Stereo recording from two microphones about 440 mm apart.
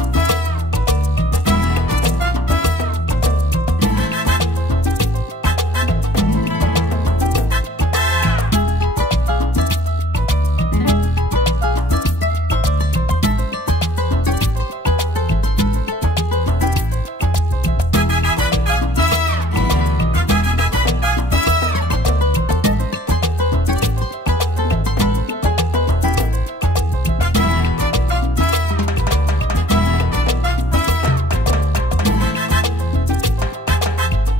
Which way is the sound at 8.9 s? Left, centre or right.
Left.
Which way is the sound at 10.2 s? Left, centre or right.
Left.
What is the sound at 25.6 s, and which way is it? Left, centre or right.
Music, left.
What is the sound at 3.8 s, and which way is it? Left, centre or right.
Music, left.